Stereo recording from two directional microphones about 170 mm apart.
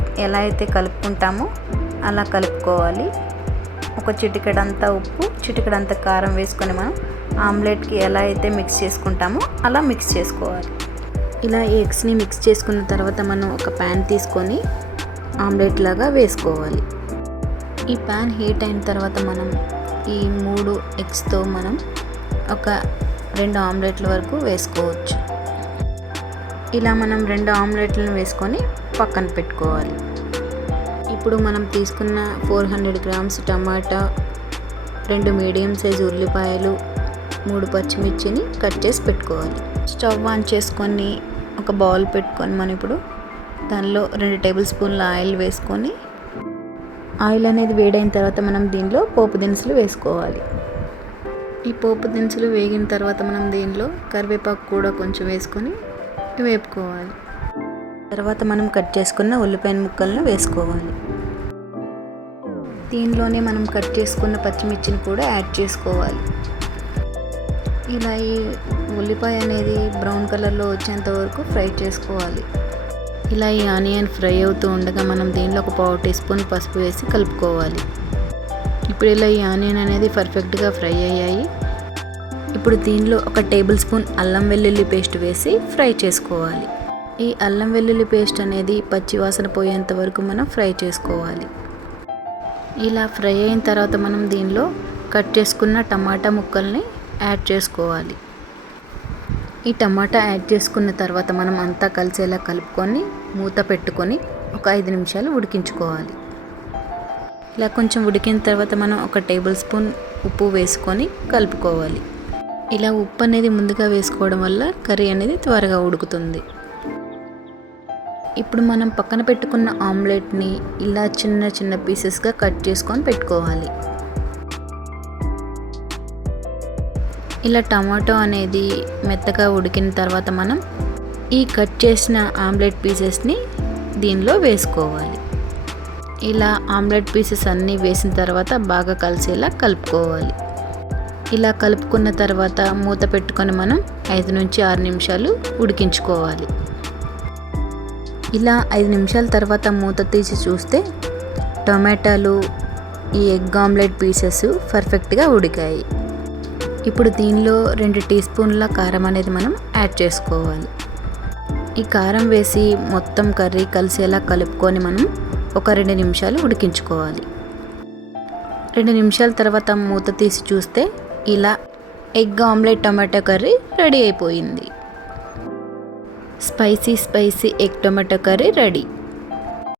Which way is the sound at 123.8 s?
Centre (ahead or behind).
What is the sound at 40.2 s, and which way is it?
Speech, 20° right (ahead or behind).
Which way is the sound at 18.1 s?
20° right (ahead or behind).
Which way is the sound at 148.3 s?
20° right (ahead or behind).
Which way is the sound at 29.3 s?
20° right (ahead or behind).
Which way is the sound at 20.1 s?
20° right (ahead or behind).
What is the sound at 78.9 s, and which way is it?
Speech, 20° right (ahead or behind).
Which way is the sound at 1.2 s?
Centre (ahead or behind).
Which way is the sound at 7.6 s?
10° right (ahead or behind).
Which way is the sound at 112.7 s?
25° right (ahead or behind).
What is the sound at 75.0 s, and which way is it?
Music, 15° right (ahead or behind).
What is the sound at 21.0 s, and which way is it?
A woman's voice, 20° right (ahead or behind).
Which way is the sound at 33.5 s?
25° right (ahead or behind).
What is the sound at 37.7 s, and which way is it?
Speech, 20° right (ahead or behind).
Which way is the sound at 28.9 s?
Centre (ahead or behind).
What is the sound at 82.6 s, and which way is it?
Speech, 20° right (ahead or behind).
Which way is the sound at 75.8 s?
20° right (ahead or behind).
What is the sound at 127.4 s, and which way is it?
Music, 20° right (ahead or behind).